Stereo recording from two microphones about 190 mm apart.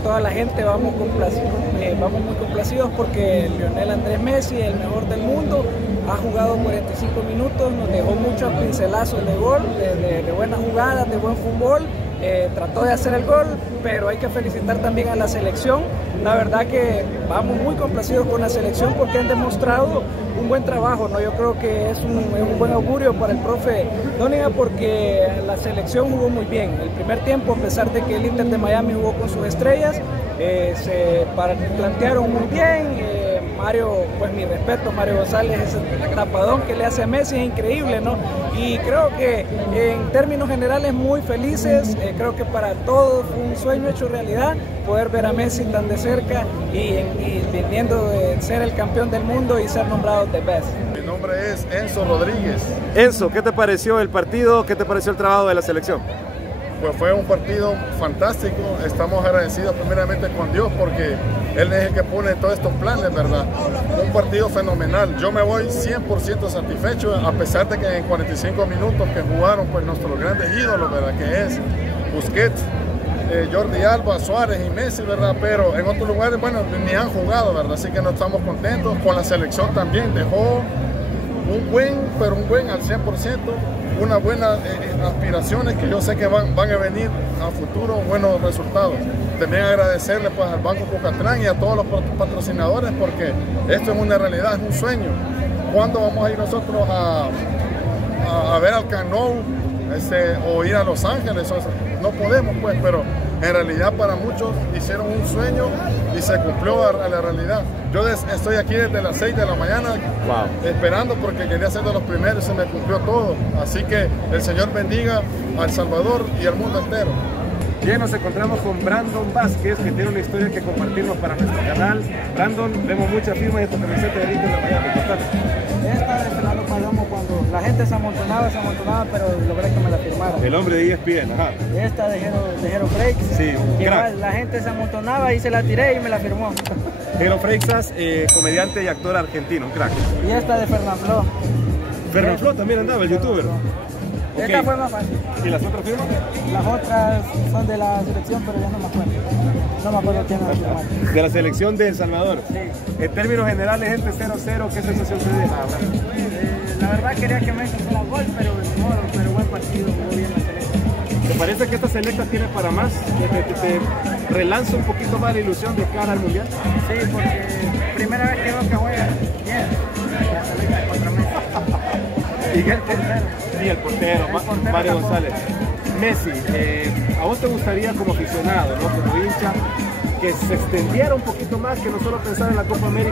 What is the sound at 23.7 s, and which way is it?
Speech, 5° left (ahead or behind).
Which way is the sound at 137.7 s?
30° right (ahead or behind).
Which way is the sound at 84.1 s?
Centre (ahead or behind).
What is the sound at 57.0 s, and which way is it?
Speech, 5° right (ahead or behind).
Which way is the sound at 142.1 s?
45° right (ahead or behind).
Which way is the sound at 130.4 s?
40° right (ahead or behind).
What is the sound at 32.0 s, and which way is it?
Speech, 5° right (ahead or behind).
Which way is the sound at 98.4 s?
Centre (ahead or behind).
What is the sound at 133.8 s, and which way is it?
Speech, 35° right (ahead or behind).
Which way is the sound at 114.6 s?
5° left (ahead or behind).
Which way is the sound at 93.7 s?
Centre (ahead or behind).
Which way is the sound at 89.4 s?
Centre (ahead or behind).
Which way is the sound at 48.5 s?
Centre (ahead or behind).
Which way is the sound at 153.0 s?
10° right (ahead or behind).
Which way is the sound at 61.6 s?
Centre (ahead or behind).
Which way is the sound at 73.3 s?
Centre (ahead or behind).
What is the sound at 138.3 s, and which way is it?
Speech, 5° right (ahead or behind).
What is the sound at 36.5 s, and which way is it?
Speech, centre (ahead or behind).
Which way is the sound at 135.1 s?
Centre (ahead or behind).